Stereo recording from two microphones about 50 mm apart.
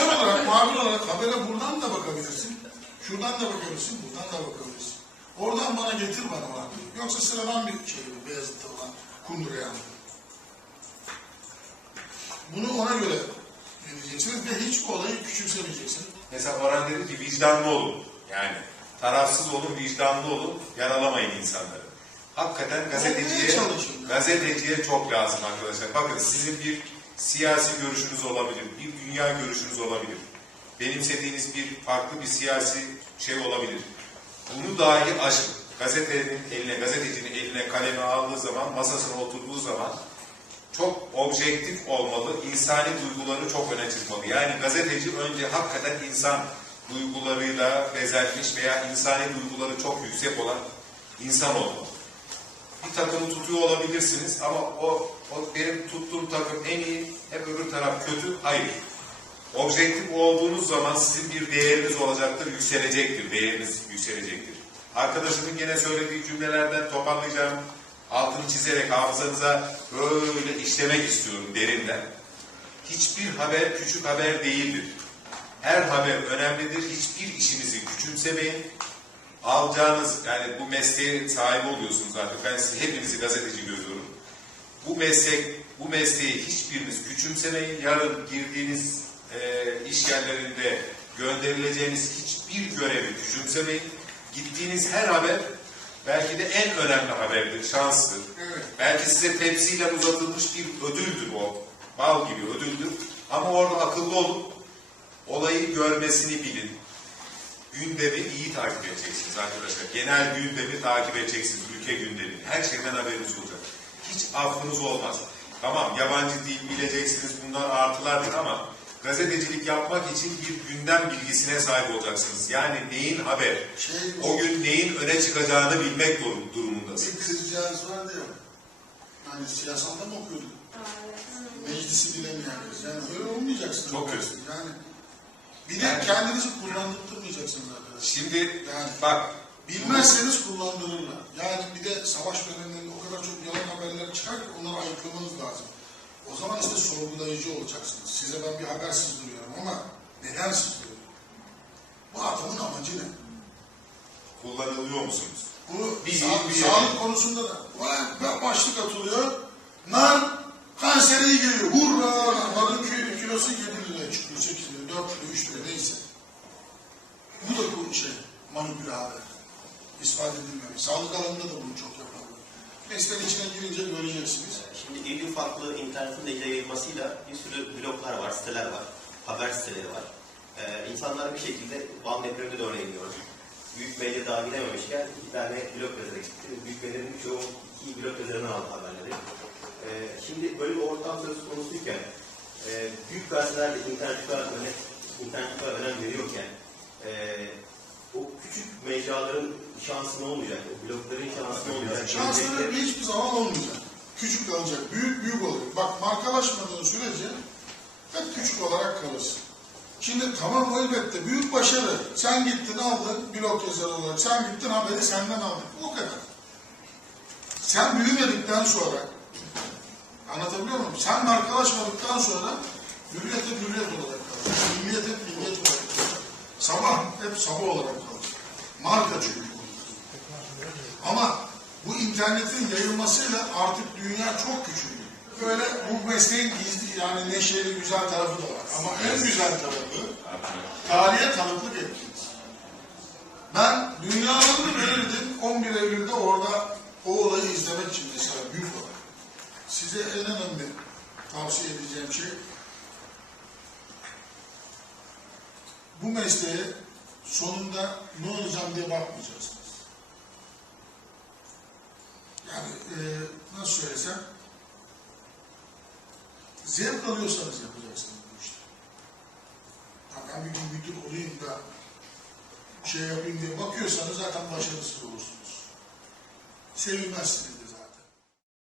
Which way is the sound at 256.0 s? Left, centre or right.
Centre.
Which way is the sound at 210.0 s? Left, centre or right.
Centre.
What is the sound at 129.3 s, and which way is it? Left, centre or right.
A man's voice, centre.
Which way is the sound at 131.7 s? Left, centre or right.
Centre.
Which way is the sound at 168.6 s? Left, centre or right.
Centre.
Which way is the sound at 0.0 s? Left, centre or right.
Centre.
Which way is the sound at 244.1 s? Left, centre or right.
Centre.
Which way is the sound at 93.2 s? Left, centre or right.
Centre.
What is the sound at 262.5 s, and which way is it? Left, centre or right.
Speech, centre.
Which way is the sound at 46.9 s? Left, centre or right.
Centre.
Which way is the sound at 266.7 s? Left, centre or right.
Centre.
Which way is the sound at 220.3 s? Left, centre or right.
Centre.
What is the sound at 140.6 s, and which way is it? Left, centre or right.
A man's voice, centre.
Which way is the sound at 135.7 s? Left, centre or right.
Centre.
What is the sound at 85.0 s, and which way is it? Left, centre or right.
A man's voice, centre.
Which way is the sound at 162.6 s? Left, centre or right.
Centre.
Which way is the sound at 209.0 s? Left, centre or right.
Centre.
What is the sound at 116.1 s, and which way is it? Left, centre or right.
A man's voice, centre.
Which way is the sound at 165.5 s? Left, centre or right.
Centre.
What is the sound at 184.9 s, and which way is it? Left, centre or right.
A man's voice, left.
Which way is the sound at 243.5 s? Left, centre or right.
Centre.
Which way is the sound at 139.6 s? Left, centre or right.
Centre.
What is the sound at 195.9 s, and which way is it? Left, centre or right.
A man's voice, centre.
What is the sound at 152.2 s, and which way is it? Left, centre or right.
A man's voice, centre.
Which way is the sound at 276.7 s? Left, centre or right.
Centre.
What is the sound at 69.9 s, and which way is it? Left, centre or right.
A man's voice, centre.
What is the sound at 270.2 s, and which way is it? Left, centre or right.
A man's voice, centre.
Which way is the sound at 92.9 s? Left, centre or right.
Centre.